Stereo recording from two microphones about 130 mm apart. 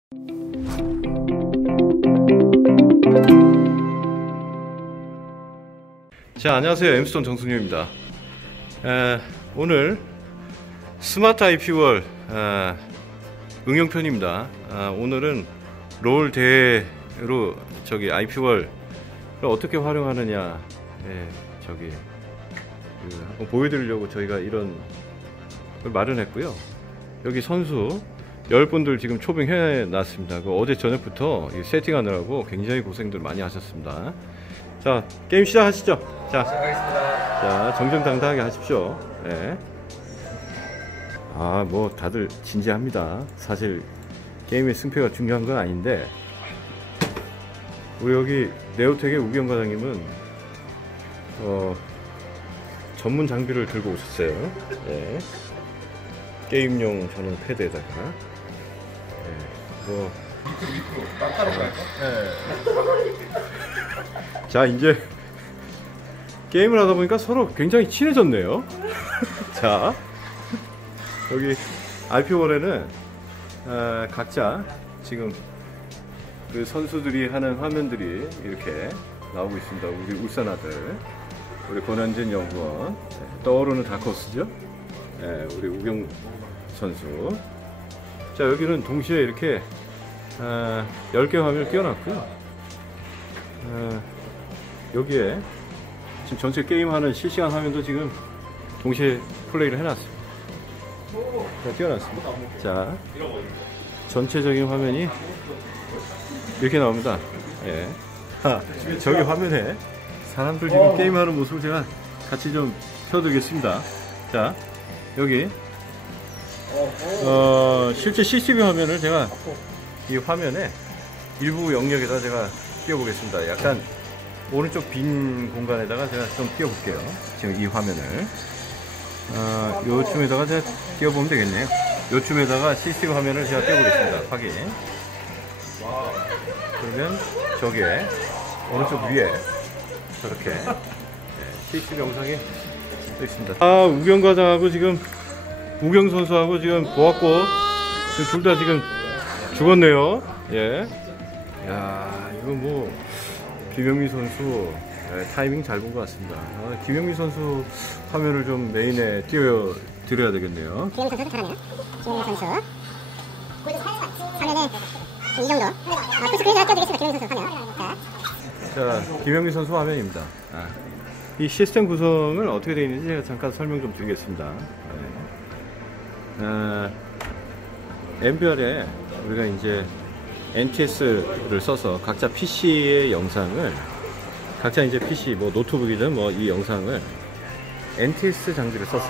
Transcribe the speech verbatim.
자, 안녕하세요. 엠스톤 정승유입니다. 에, 오늘 스마트 아이피월 에, 응용편입니다. 아, 오늘은 롤 대회로 저기 아이피월을 어떻게 활용하느냐, 예, 저기 그 한번 보여드리려고 저희가 이런 걸 마련했고요. 여기 선수 열 분들 지금 초빙해 놨습니다. 그 어제 저녁부터 세팅하느라고 굉장히 고생들 많이 하셨습니다. 자, 게임 시작하시죠. 자, 시작하겠습니다. 자, 정정당당하게 하십시오. 네. 아, 뭐 다들 진지합니다. 사실 게임의 승패가 중요한 건 아닌데, 우리 여기 네오텍의 우기영 과장님은 어, 전문 장비를 들고 오셨어요. 네. 게임용 저는 패드에다가 네. 뭐 네. 자, 이제 게임을 하다 보니까 서로 굉장히 친해졌네요. 자, 여기 아이피월에는 어, 각자 지금 그 선수들이 하는 화면들이 이렇게 나오고 있습니다. 우리 울산 아들, 우리 권한진 연구원, 네, 떠오르는 다크호스죠. 네, 우리 우경 선수. 자, 여기는 동시에 이렇게 어, 열 개 화면을 띄워놨고요. 어, 여기에 지금 전체 게임하는 실시간 화면도 지금 동시에 플레이를 해놨습니다. 자, 띄워놨습니다. 자, 전체적인 화면이 이렇게 나옵니다. 예. 아, 저기 화면에 사람들 지금 게임하는 모습을 제가 같이 좀 펴드리겠습니다. 자, 여기 어, 실제 씨씨티비 화면을 제가 이 화면에 일부 영역에다 제가 띄워보겠습니다. 약간 오른쪽 빈 공간에다가 제가 좀 띄워볼게요. 지금 이 화면을 어, 요쯤에다가 제가 띄워보면 되겠네요. 요쯤에다가 씨씨티비 화면을 제가 띄워보겠습니다. 확인. 그러면 저게 오른쪽 위에 저렇게 네, 씨씨티비 영상이 떠 있습니다. 아, 우경 과장하고 지금 우경 선수하고 지금 보았고 둘 다 지금 죽었네요. 예. 야, 이거 뭐 김영미 선수 예, 타이밍 잘 본 것 같습니다. 아, 김영미 선수 화면을 좀 메인에 띄워 드려야 되겠네요. 김영미 선수 잘하네요. 김영미 선수 화면에 이 정도. 아, 푸시크린을 껴드리겠습니다. 김영미 선수 화면. 자, 자, 김영미 선수 화면입니다. 아, 이 시스템 구성은 어떻게 되어 있는지 제가 잠깐 설명 좀 드리겠습니다. 네. 아, 엠비알에 우리가 이제 엔티에스를 써서 각자 피씨의 영상을, 각자 이제 피씨, 뭐 노트북이든 뭐 이 영상을 엔티에스 장비를 썼어요.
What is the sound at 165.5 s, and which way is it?
Speech, 15° right (ahead or behind).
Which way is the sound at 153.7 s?
15° right (ahead or behind).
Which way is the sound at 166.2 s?
15° right (ahead or behind).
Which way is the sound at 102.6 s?
25° left (ahead or behind).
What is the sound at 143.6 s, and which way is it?
Speech, centre (ahead or behind).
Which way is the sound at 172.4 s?
Centre (ahead or behind).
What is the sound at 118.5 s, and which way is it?
Speech, 30° right (ahead or behind).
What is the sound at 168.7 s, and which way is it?
Speech, 25° right (ahead or behind).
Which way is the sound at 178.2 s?
35° right (ahead or behind).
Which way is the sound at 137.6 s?
20° right (ahead or behind).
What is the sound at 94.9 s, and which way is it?
Speech, 15° left (ahead or behind).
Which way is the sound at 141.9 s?
20° right (ahead or behind).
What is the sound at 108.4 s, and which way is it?
Speech, 20° right (ahead or behind).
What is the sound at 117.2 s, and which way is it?
Speech, 30° right (ahead or behind).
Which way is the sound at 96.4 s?
15° left (ahead or behind).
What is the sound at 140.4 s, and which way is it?
Speech, 20° right (ahead or behind).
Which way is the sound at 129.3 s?
20° right (ahead or behind).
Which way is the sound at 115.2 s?
20° right (ahead or behind).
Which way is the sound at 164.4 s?
15° right (ahead or behind).